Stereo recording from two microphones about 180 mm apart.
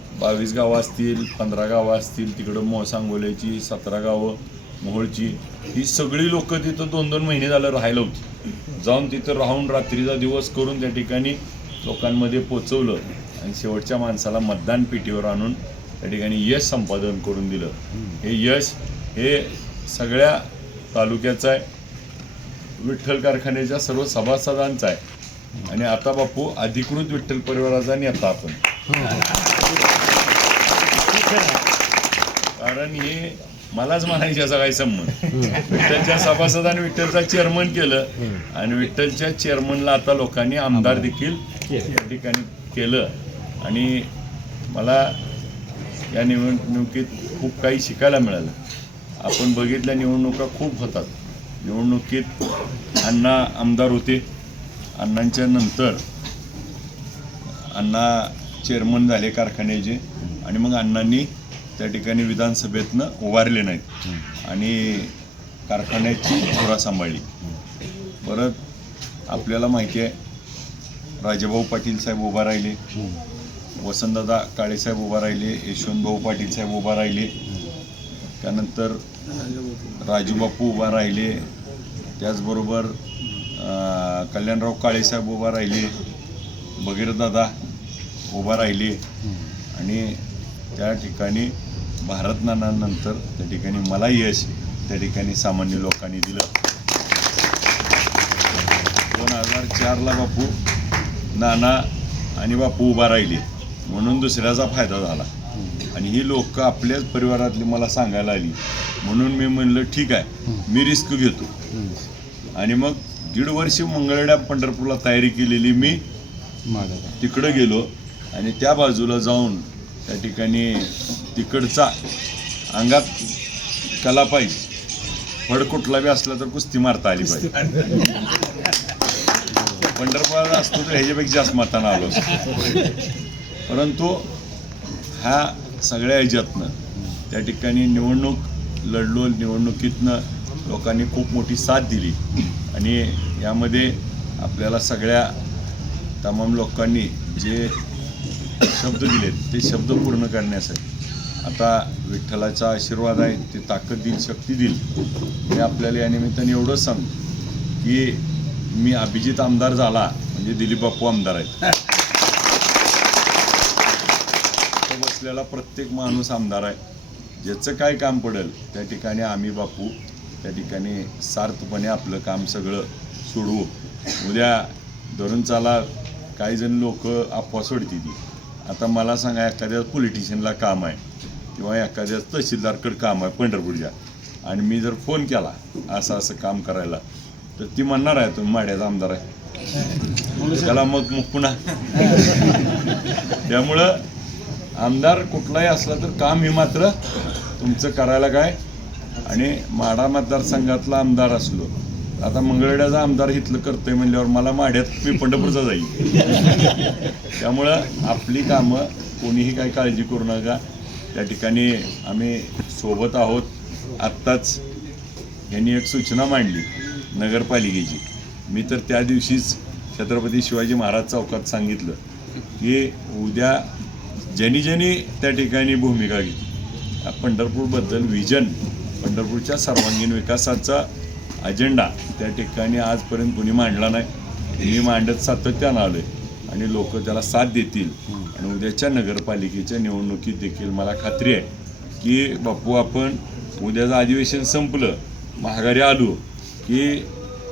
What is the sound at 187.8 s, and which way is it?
A man's voice, 10° right (ahead or behind).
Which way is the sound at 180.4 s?
Centre (ahead or behind).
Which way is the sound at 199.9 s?
5° right (ahead or behind).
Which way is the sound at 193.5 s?
5° right (ahead or behind).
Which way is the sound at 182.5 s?
5° right (ahead or behind).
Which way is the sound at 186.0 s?
20° left (ahead or behind).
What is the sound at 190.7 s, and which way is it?
A man's voice, 5° right (ahead or behind).